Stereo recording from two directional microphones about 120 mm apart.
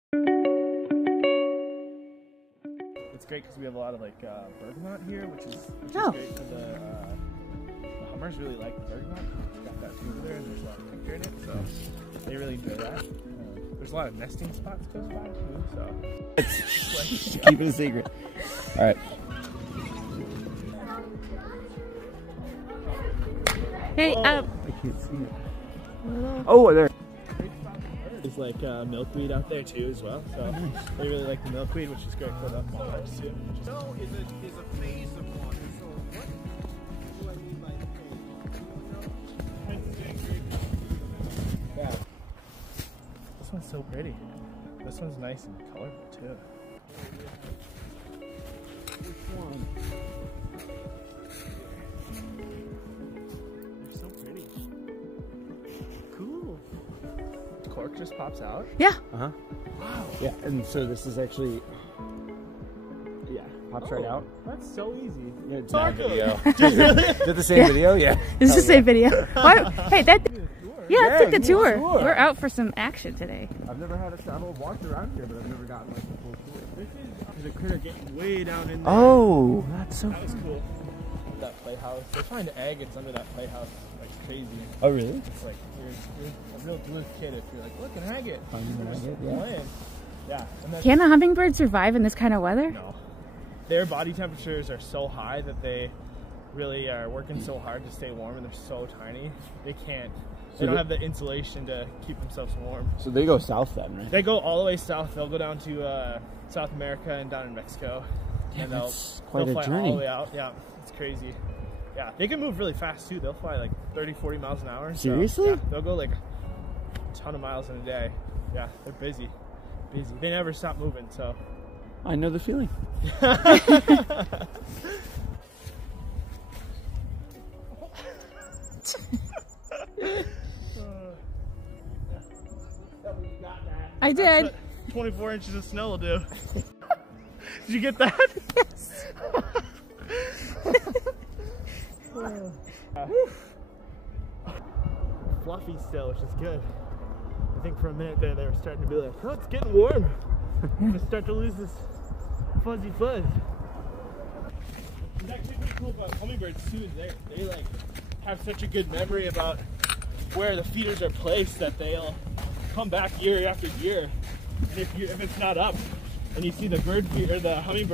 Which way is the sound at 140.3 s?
25° left (ahead or behind).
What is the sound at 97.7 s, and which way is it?
Speech, 30° right (ahead or behind).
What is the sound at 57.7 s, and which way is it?
Speech, 35° right (ahead or behind).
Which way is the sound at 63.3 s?
35° right (ahead or behind).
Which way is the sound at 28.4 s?
50° right (ahead or behind).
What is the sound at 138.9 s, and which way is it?
Music, 5° right (ahead or behind).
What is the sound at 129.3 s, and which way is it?
Hiccup, 5° left (ahead or behind).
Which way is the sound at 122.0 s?
45° right (ahead or behind).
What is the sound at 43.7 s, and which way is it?
Speech, 25° right (ahead or behind).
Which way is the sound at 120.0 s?
35° right (ahead or behind).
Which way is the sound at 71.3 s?
Centre (ahead or behind).